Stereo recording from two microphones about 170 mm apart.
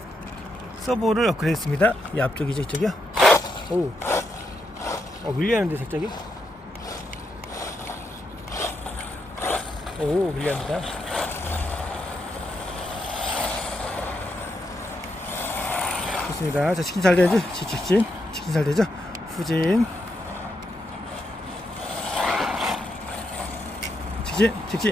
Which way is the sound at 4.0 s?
15° left (ahead or behind).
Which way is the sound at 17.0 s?
5° left (ahead or behind).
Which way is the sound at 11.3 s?
10° left (ahead or behind).